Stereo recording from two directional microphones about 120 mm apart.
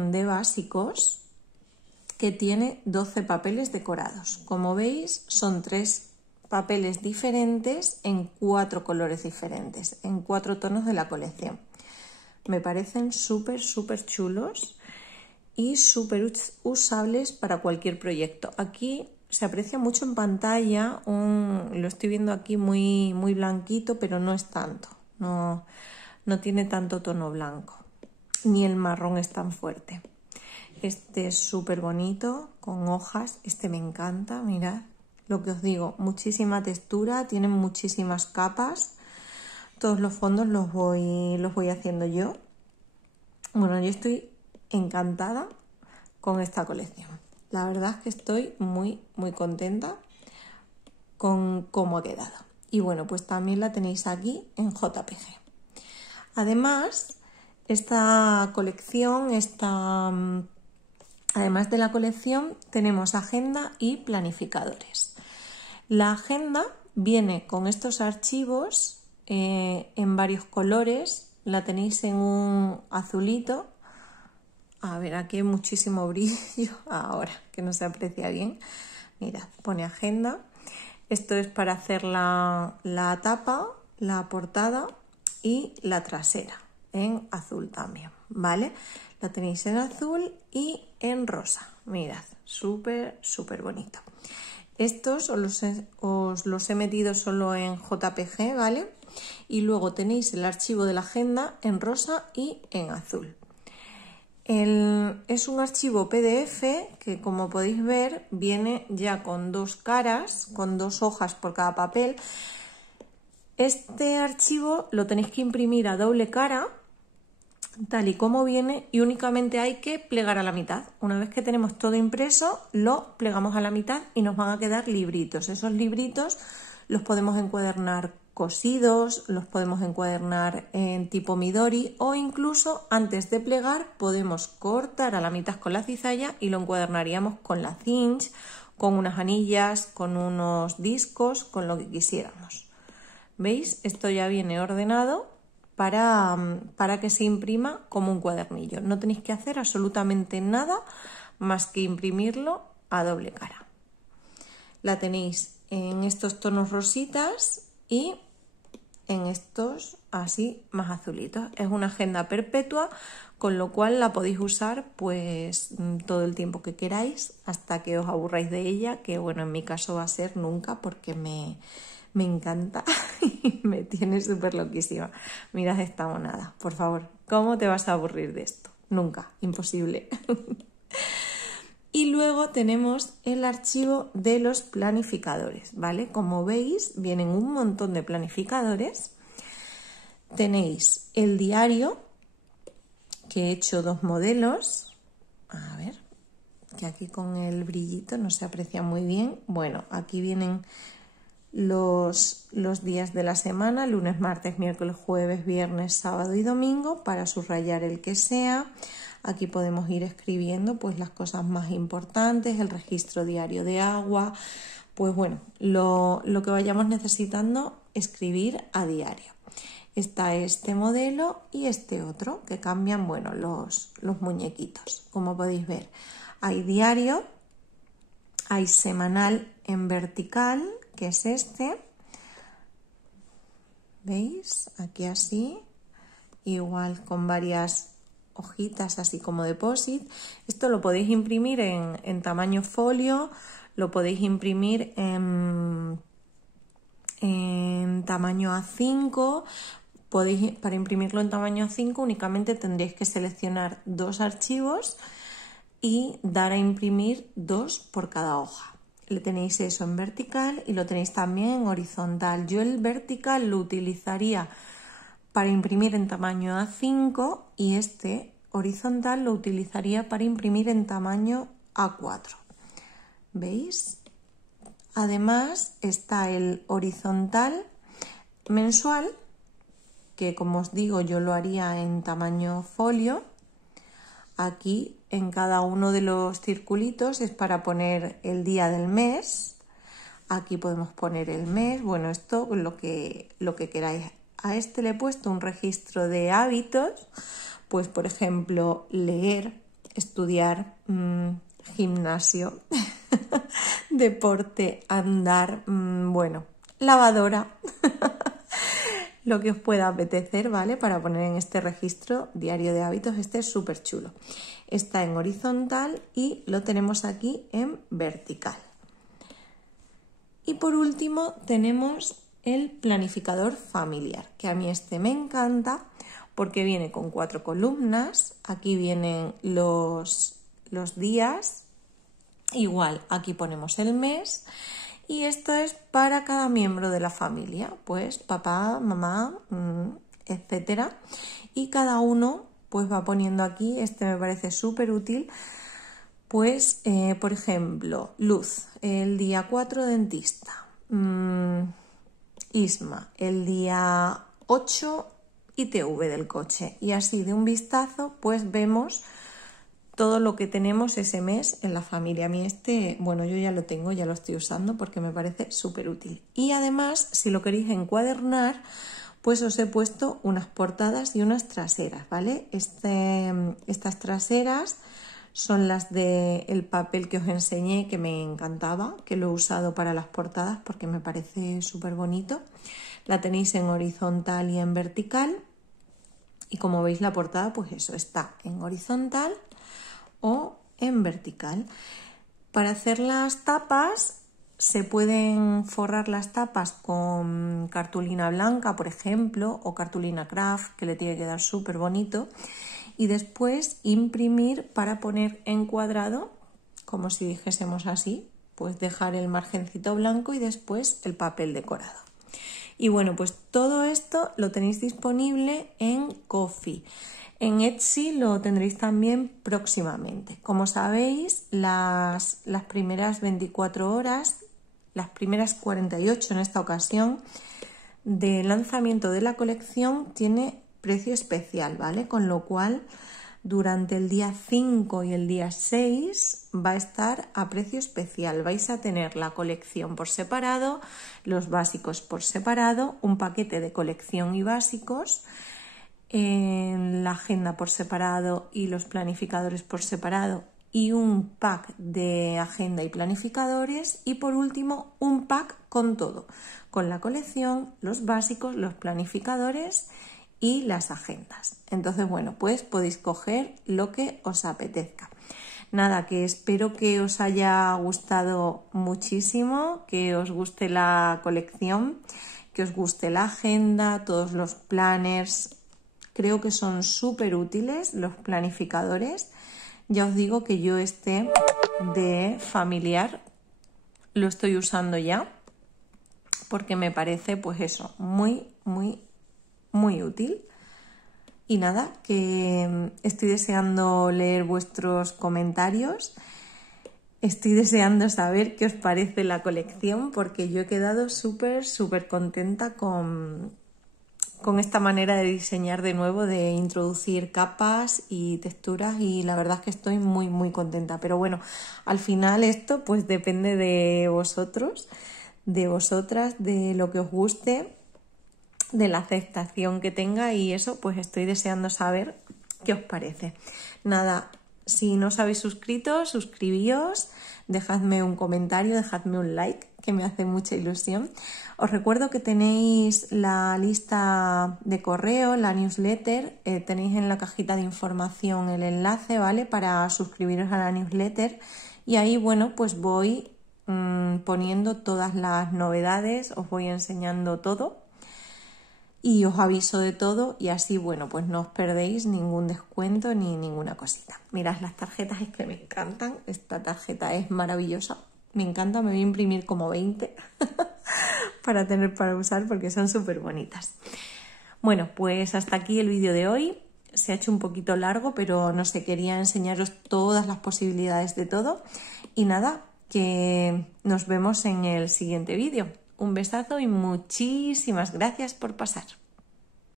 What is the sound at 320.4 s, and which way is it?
A woman's voice, 30° left (ahead or behind).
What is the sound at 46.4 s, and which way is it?
Speech, 25° left (ahead or behind).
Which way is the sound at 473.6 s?
35° left (ahead or behind).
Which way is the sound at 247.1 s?
20° left (ahead or behind).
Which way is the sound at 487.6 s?
20° left (ahead or behind).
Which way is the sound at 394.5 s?
15° left (ahead or behind).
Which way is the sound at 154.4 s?
35° left (ahead or behind).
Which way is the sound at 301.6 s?
40° left (ahead or behind).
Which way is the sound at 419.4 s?
35° left (ahead or behind).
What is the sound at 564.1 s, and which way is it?
A woman's voice, 15° left (ahead or behind).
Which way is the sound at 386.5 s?
40° left (ahead or behind).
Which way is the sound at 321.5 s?
65° left (ahead or behind).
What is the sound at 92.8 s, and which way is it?
Speech, 15° left (ahead or behind).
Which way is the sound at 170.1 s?
40° left (ahead or behind).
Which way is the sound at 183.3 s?
35° left (ahead or behind).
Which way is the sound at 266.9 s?
15° left (ahead or behind).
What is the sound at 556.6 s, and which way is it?
A woman's voice, 35° left (ahead or behind).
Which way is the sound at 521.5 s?
15° left (ahead or behind).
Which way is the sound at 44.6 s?
30° left (ahead or behind).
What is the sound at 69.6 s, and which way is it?
Speech, 40° left (ahead or behind).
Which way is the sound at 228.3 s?
30° left (ahead or behind).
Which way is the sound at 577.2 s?
10° left (ahead or behind).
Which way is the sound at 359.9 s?
5° left (ahead or behind).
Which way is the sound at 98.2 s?
40° left (ahead or behind).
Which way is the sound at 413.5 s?
40° left (ahead or behind).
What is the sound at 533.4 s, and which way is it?
A woman's voice, 25° left (ahead or behind).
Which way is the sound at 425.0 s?
15° left (ahead or behind).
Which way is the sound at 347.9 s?
40° left (ahead or behind).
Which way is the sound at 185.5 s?
20° left (ahead or behind).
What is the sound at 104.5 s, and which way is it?
Speech, 25° left (ahead or behind).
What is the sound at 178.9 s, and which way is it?
Speech, 35° left (ahead or behind).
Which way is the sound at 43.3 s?
30° left (ahead or behind).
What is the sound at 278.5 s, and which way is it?
Speech, 30° left (ahead or behind).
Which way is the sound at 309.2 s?
15° left (ahead or behind).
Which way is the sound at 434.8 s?
Centre (ahead or behind).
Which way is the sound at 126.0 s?
30° left (ahead or behind).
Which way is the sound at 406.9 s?
35° left (ahead or behind).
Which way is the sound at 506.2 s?
30° left (ahead or behind).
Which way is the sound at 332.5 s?
45° left (ahead or behind).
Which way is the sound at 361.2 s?
30° left (ahead or behind).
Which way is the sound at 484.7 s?
15° left (ahead or behind).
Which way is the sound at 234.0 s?
25° left (ahead or behind).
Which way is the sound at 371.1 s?
35° left (ahead or behind).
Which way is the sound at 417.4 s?
10° left (ahead or behind).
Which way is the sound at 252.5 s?
30° left (ahead or behind).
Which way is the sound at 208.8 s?
30° left (ahead or behind).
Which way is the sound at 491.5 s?
35° left (ahead or behind).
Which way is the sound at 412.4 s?
60° left (ahead or behind).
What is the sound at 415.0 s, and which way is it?
Speech, 40° left (ahead or behind).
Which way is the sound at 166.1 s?
15° left (ahead or behind).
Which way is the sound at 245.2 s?
40° left (ahead or behind).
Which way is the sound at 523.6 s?
30° left (ahead or behind).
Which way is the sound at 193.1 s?
35° left (ahead or behind).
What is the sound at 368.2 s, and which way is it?
Speech, 35° left (ahead or behind).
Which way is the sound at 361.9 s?
55° left (ahead or behind).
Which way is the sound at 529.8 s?
35° left (ahead or behind).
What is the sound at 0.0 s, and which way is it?
Speech, 30° left (ahead or behind).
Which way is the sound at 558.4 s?
45° left (ahead or behind).